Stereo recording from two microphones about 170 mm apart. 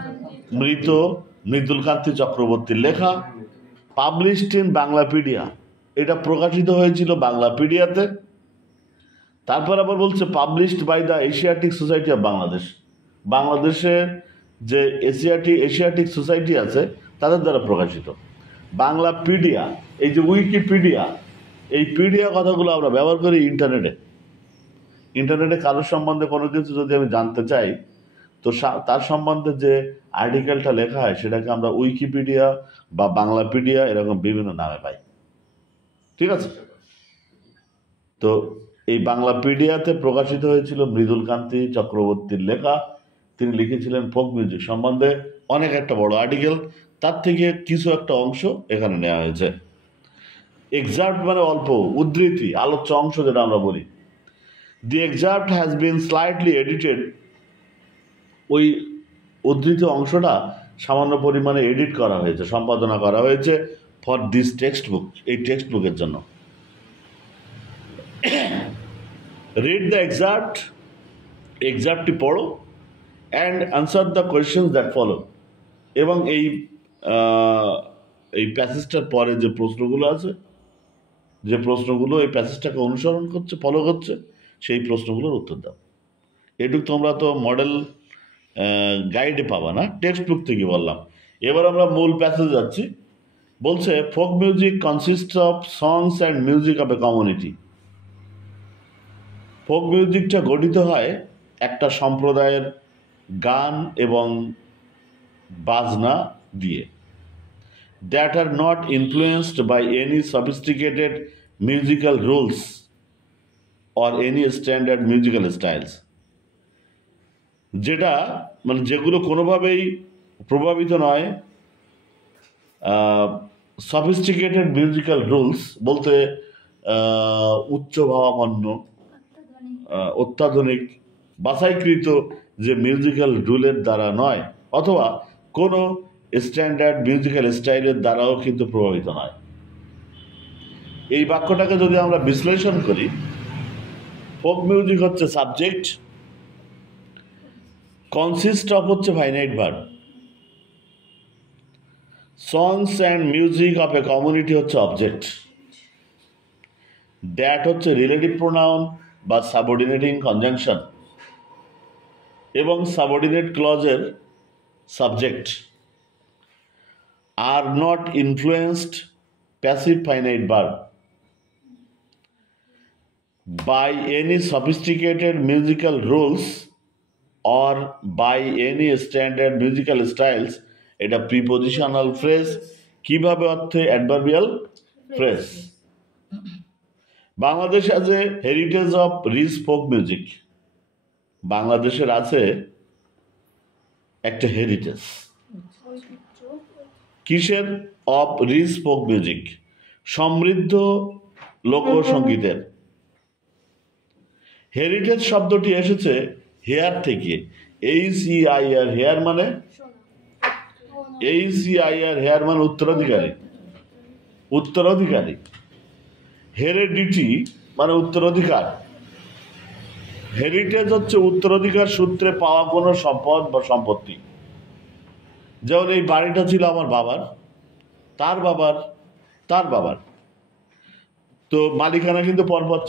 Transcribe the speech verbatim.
মৃত মৃদুলকান্তি চক্রবর্তীর লেখা, পাবলিশড ইন বাংলাপিডিয়া। এটা প্রকাশিত হয়েছিল বাংলাপিডিয়াতে। তারপর আবার বলছে published by the Asiatic society of Bangladesh. বাংলাদেশের যে এশিয়াটিক এশিয়াটিক সোসাইটি আছে তাদের দ্বারা প্রকাশিত। বাংলাপিডিয়া, এই যে উইকিপিডিয়া, এই পিডিয়া কথাগুলো আমরা ব্যবহার করি ইন্টারনেটে। ইন্টারনেটে কারোর সম্বন্ধে কোনো কিছু যদি আমি জানতে চাই, তো তার সম্বন্ধে যে আর্টিকেলটা লেখা হয় সেটাকে আমরা উইকিপিডিয়া বা বাংলাপিডিয়া এরকম বিভিন্ন নামে পাই। ঠিক আছে? তো এই বাংলাপিডিয়াতে প্রকাশিত হয়েছিল মৃদুলকান্তি চক্রবর্তীর লেখা। তিনি লিখেছিলেন ফোক মিউজিক সম্বন্ধে অনেক একটা বড় আর্টিকেল, তার থেকে কিছু একটা অংশ এখানে নেওয়া হয়েছে। এক্সার্ট মানে অল্প, উদ্ধৃতি, আলোচ্য অংশ যেটা আমরা বলি। দি excerpt has been slightly edited. ওই উদ্ধৃত অংশটা সামান্য পরিমাণে এডিট করা হয়েছে, সম্পাদনা করা হয়েছে ফর দিস টেক্সট বুক, এই টেক্সট বুকের জন্য। রিড দ্য এক্সার্ট, এক্সার্টটি পড়ো, and answer the questions that follow. এবং এই এই প্যাসেজটার পরে যে প্রশ্নগুলো আছে, যে প্রশ্নগুলো এই প্যাসেজটাকে অনুসরণ করছে, ফলো করছে, সেই প্রশ্নগুলোর উত্তর দাও। এটুকু তোমরা তো মডেল গাইডে পাবা না, টেক্সট বুক থেকে বললাম। এবার আমরা মূল প্যাসেজে যাচ্ছি। বলছে folk music consist of songs and music of a community. Folk মিউজিকটা গঠিত হয় একটা সম্প্রদায়ের গান এবং বাজনা দিয়ে। That are not influenced by any sophisticated musical rules or any standard musical styles. যেটা মানে যেগুলো কোনোভাবেই প্রভাবিত নয় সফিস্টিকেটেড মিউজিক্যাল রুলস বলতে উচ্চ ভাবাপন্ন অত্যাধুনিক বাছাইকৃত যে মিউজিক্যাল রুলের দ্বারা নয়, অথবা কোনো স্ট্যান্ডার্ড মিউজিক্যাল স্টাইলের দ্বারাও কিন্তু প্রভাবিত নয়। এই বাক্যটাকে যদি আমরা বিশ্লেষণ করি, ফোক মিউজিক হচ্ছে সাবজেক্ট, কনসিস্ট অফ হচ্ছে finite verb, songs and music of a community হচ্ছে অবজেক্ট, দ্যাট হচ্ছে রিলেটিভ প্রোনাউন বা সাবঅর্ডিনেটিং কনজাংশন, এবং subordinate ক্লজের subject. Are not influenced passive finite verb by any sophisticated musical rules or by any standard musical styles। এটা prepositional phrase, কিভাবে অর্থে adverbial phrase. Bangladesh has a heritage of rich folk music। বাংলাদেশের আছে একটা heritage, কিসের? Of reach folk music, সমৃদ্ধ লোকসঙ্গীতের। Heritage শব্দটি এসেছে হেয়ার থেকে, H E I R, hair মানে H E I R, hair মানে উত্তরাধিকারী, উত্তরাধিকারী। হেরিডিটি মানে উত্তরাধিকার। হেরিটেজ হচ্ছে উত্তরাধিকার সূত্রে পাওয়া কোনো সম্পদ বা সম্পত্তি। যেমন এই বাড়িটা ছিল আমার বাবার, তার বাবার, তার বাবার, তো মালিকানা কিন্তু পরপর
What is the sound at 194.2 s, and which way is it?
A man's voice, 35° right (ahead or behind).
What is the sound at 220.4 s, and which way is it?
A man's voice, 35° right (ahead or behind).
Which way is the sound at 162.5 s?
35° right (ahead or behind).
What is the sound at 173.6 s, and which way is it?
Speech, 35° right (ahead or behind).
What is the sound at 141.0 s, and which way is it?
A man's voice, 35° right (ahead or behind).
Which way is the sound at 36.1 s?
25° right (ahead or behind).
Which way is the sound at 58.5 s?
30° right (ahead or behind).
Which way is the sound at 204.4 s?
35° right (ahead or behind).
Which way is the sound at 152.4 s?
35° right (ahead or behind).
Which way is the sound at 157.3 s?
40° right (ahead or behind).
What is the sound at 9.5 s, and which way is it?
A man's voice, 30° right (ahead or behind).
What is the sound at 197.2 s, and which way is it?
A man's voice, 35° right (ahead or behind).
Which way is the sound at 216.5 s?
35° right (ahead or behind).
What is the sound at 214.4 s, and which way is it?
A man's voice, 30° right (ahead or behind).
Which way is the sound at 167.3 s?
40° right (ahead or behind).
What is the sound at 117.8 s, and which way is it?
A man's voice, 35° right (ahead or behind).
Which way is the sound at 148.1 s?
35° right (ahead or behind).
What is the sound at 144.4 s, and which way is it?
A man's voice, 30° right (ahead or behind).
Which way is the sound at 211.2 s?
35° right (ahead or behind).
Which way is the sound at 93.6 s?
35° right (ahead or behind).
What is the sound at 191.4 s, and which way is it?
A man's voice, 35° right (ahead or behind).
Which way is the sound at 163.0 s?
35° right (ahead or behind).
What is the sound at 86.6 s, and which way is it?
A man's voice, 40° right (ahead or behind).